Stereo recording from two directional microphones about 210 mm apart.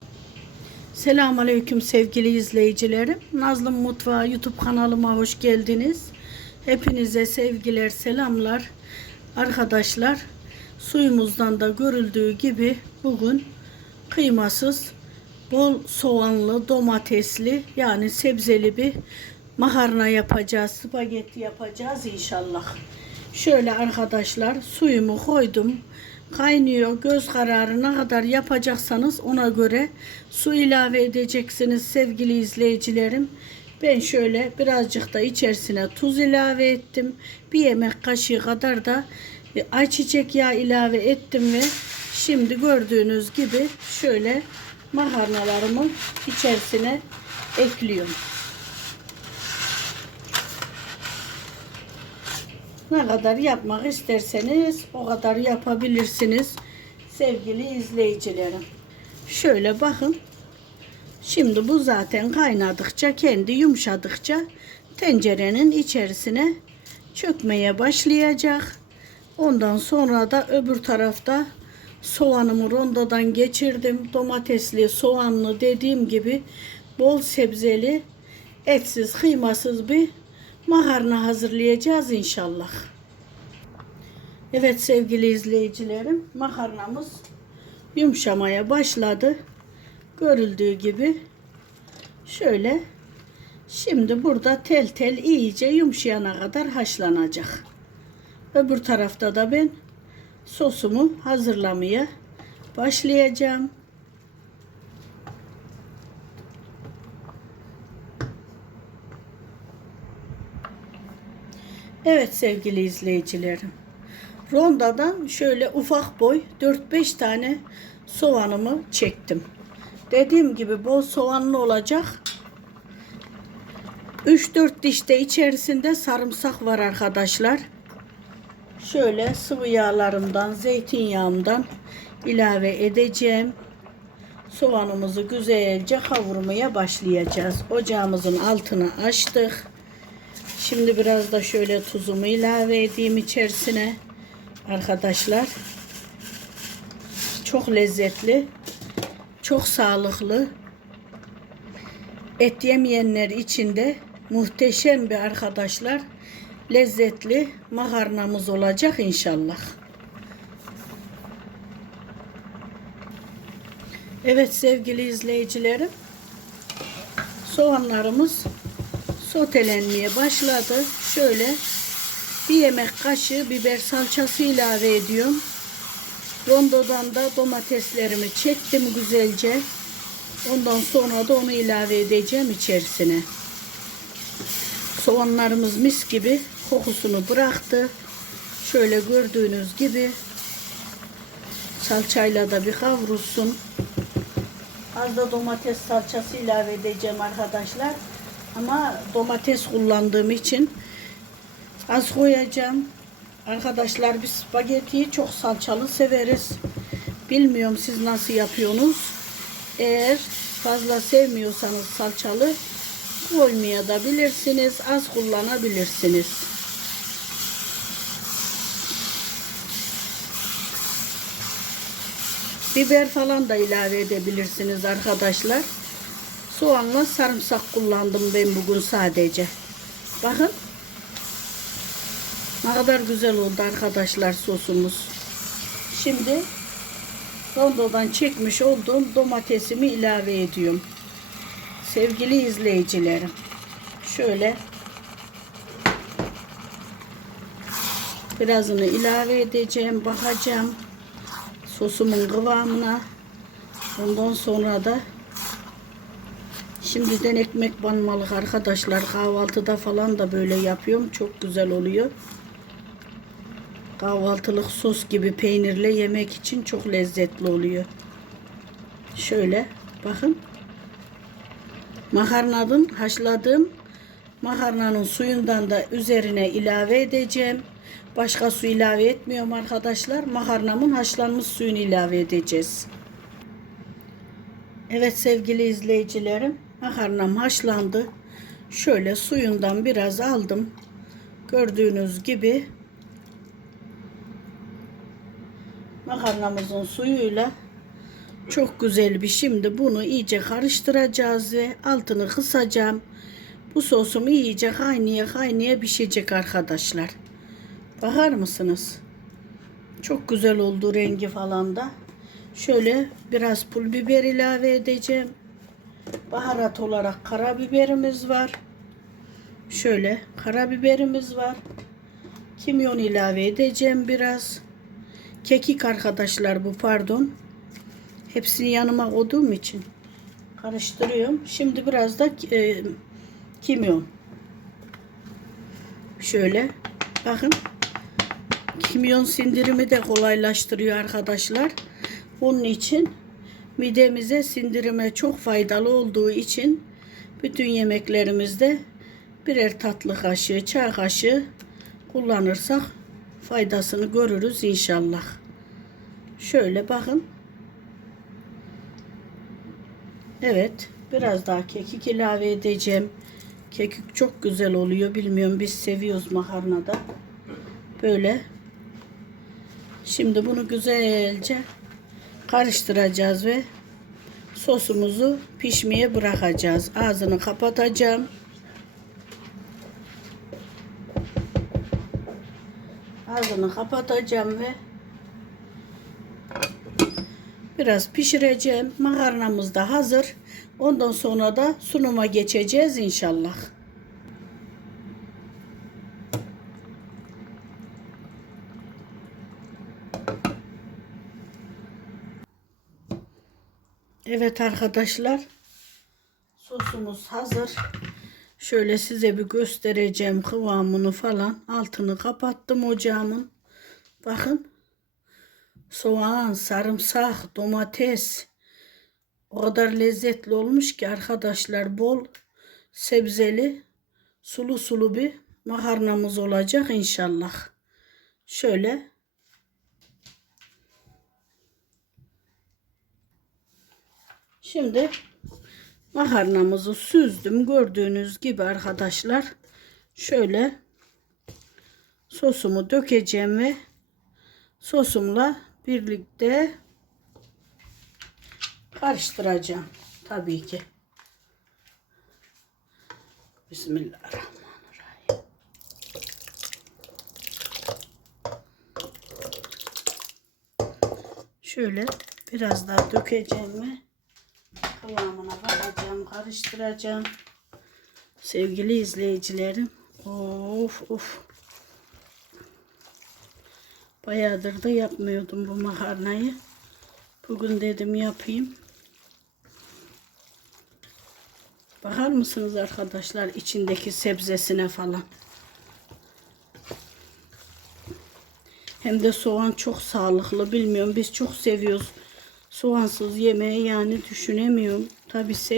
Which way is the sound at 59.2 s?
45° right (ahead or behind).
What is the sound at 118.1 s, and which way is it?
A woman's voice, 40° right (ahead or behind).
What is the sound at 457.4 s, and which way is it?
Drip, 5° left (ahead or behind).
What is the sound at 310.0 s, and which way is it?
Speech, 45° right (ahead or behind).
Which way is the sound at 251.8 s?
25° right (ahead or behind).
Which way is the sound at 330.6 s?
15° right (ahead or behind).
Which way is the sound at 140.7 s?
35° right (ahead or behind).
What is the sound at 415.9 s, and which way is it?
Speech, 45° right (ahead or behind).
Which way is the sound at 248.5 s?
35° right (ahead or behind).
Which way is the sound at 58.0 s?
15° right (ahead or behind).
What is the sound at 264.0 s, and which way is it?
A woman's voice, 35° right (ahead or behind).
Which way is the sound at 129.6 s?
Centre (ahead or behind).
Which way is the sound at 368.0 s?
35° right (ahead or behind).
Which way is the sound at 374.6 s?
40° right (ahead or behind).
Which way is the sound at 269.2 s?
35° right (ahead or behind).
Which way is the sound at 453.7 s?
30° right (ahead or behind).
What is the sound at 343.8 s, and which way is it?
Speech, 40° right (ahead or behind).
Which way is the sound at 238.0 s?
35° right (ahead or behind).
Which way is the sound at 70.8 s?
50° right (ahead or behind).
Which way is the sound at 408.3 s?
40° right (ahead or behind).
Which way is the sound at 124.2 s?
40° right (ahead or behind).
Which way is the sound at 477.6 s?
35° right (ahead or behind).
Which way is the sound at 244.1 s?
35° right (ahead or behind).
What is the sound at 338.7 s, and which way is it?
Speech, 45° right (ahead or behind).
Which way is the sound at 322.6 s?
25° right (ahead or behind).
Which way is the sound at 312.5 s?
30° right (ahead or behind).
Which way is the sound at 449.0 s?
25° right (ahead or behind).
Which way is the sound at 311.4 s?
15° right (ahead or behind).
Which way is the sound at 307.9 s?
40° right (ahead or behind).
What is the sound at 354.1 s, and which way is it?
Speech, 40° right (ahead or behind).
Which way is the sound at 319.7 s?
45° right (ahead or behind).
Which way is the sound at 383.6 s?
20° right (ahead or behind).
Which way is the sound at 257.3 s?
35° right (ahead or behind).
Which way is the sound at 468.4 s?
35° right (ahead or behind).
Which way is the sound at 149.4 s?
45° right (ahead or behind).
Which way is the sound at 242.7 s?
40° right (ahead or behind).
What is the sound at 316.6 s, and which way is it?
Speech, 20° right (ahead or behind).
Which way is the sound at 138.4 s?
40° right (ahead or behind).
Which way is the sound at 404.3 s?
40° right (ahead or behind).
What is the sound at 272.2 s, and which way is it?
A woman's voice, 50° right (ahead or behind).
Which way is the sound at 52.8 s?
35° right (ahead or behind).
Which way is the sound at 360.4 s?
40° right (ahead or behind).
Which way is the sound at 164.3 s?
40° right (ahead or behind).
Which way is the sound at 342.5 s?
25° right (ahead or behind).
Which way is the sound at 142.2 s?
40° right (ahead or behind).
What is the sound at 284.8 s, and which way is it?
A woman's voice, 40° right (ahead or behind).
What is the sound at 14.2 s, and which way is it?
Speech, 50° right (ahead or behind).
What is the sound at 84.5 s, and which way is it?
A woman's voice, 35° right (ahead or behind).